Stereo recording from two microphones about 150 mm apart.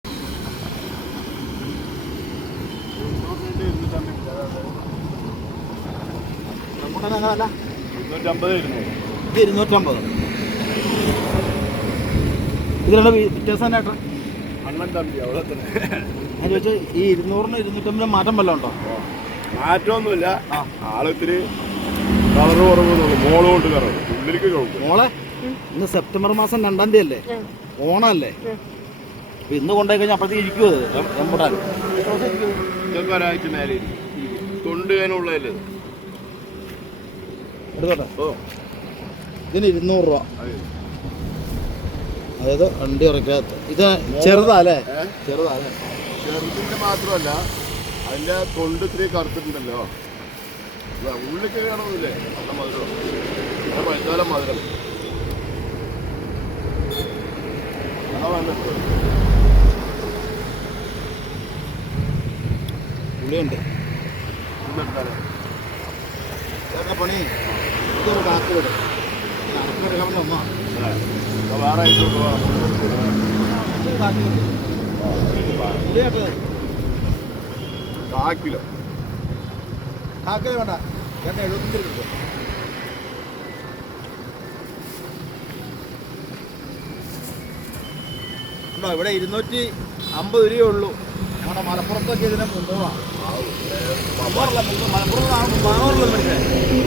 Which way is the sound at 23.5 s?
75° right (ahead or behind).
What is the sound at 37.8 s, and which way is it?
A man's voice, 50° left (ahead or behind).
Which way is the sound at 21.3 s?
55° left (ahead or behind).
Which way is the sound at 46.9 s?
30° right (ahead or behind).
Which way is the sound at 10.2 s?
90° left.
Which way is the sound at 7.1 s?
25° left (ahead or behind).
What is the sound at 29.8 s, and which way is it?
A man's voice, 50° left (ahead or behind).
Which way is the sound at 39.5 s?
60° left (ahead or behind).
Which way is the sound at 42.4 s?
50° left (ahead or behind).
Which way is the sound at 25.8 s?
65° left (ahead or behind).